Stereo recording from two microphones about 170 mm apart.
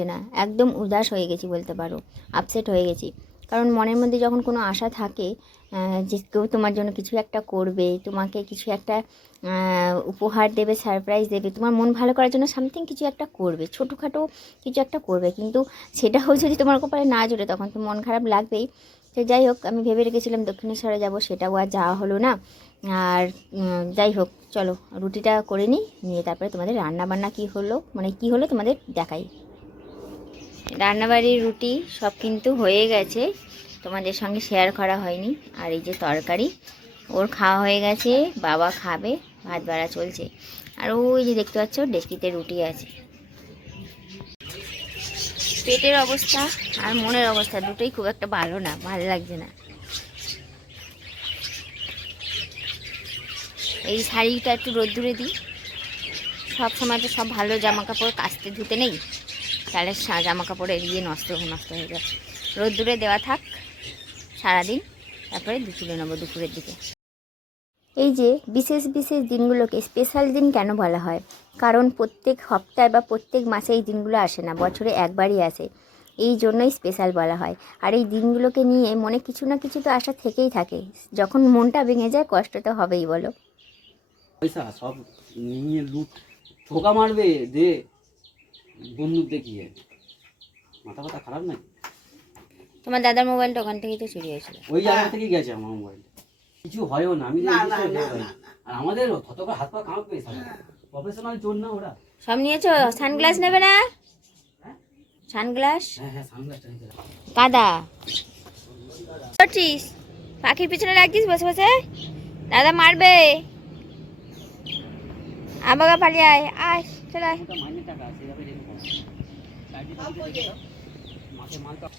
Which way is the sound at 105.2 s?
10° left (ahead or behind).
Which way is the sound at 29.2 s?
5° left (ahead or behind).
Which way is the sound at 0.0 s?
10° left (ahead or behind).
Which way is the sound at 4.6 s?
10° left (ahead or behind).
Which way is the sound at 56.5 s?
Centre (ahead or behind).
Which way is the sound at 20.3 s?
5° left (ahead or behind).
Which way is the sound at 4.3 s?
15° right (ahead or behind).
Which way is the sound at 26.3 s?
25° right (ahead or behind).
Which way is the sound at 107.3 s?
5° left (ahead or behind).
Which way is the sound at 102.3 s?
10° left (ahead or behind).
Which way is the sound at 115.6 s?
15° right (ahead or behind).